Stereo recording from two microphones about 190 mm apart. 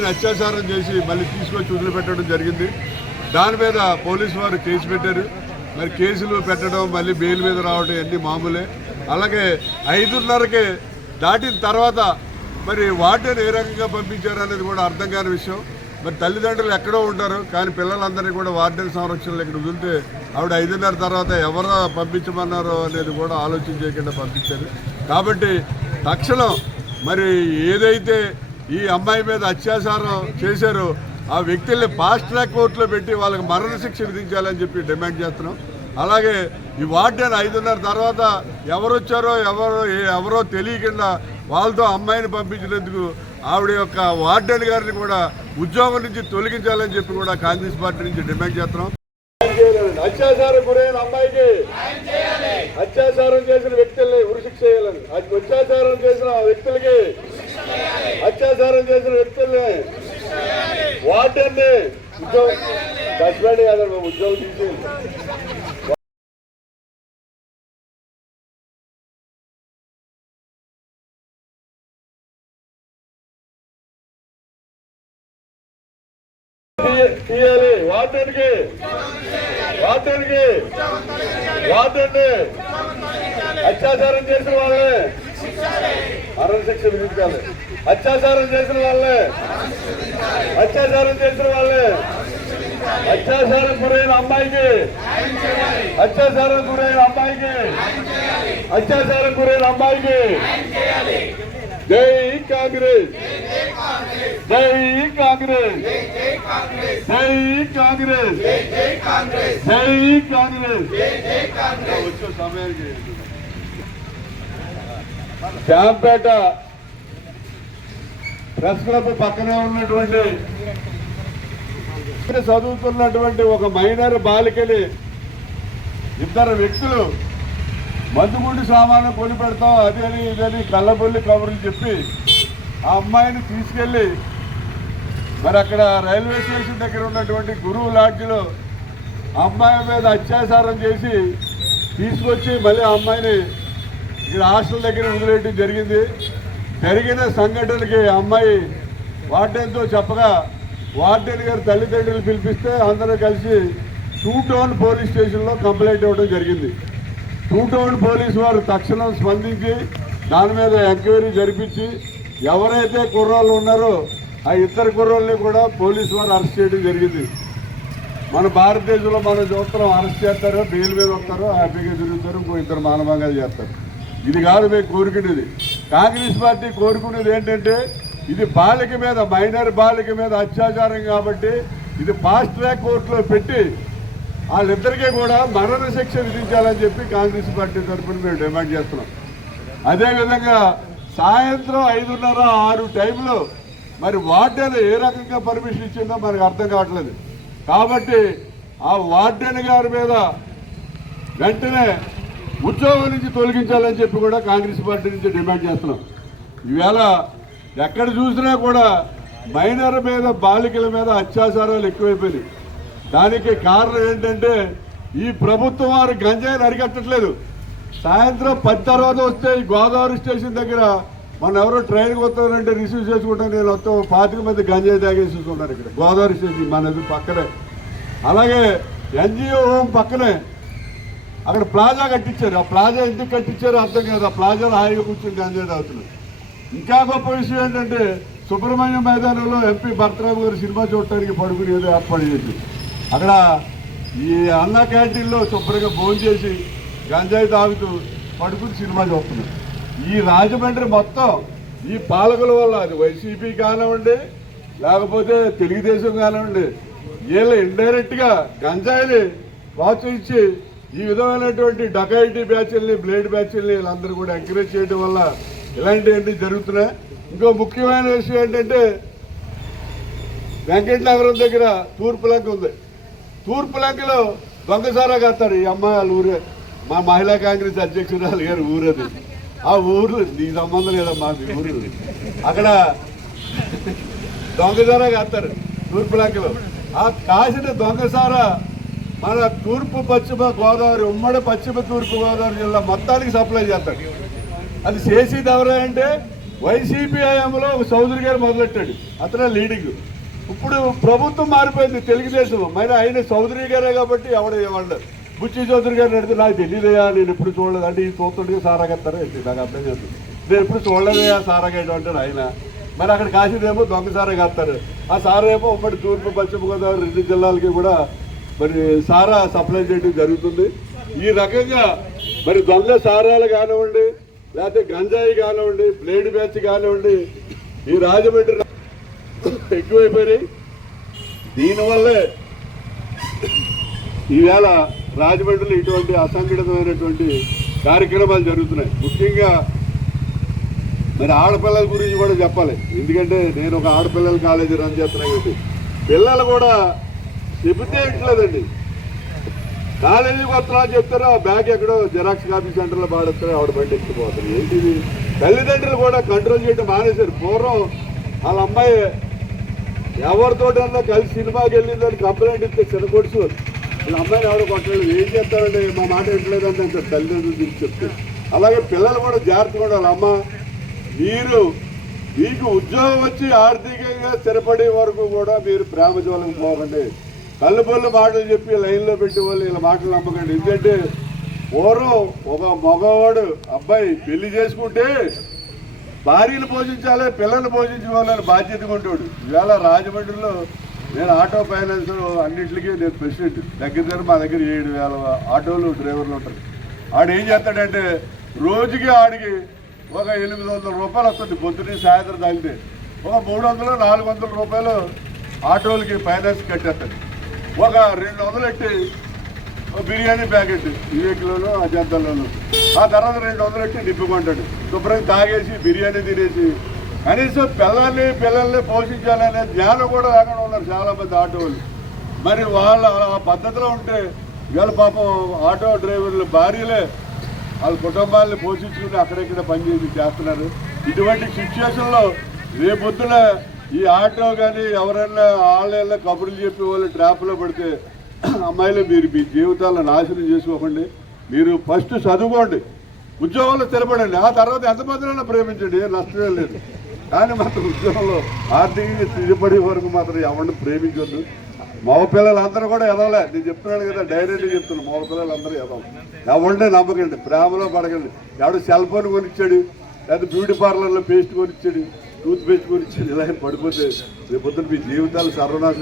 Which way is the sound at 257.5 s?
5° left (ahead or behind).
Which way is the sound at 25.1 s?
Centre (ahead or behind).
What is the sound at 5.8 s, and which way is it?
A man's voice, centre (ahead or behind).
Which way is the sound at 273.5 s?
Centre (ahead or behind).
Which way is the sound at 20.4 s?
Centre (ahead or behind).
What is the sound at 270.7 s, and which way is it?
A man's voice, centre (ahead or behind).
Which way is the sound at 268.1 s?
5° right (ahead or behind).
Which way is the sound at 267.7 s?
20° left (ahead or behind).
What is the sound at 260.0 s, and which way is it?
A man's voice, 5° left (ahead or behind).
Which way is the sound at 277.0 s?
Centre (ahead or behind).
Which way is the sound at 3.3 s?
Centre (ahead or behind).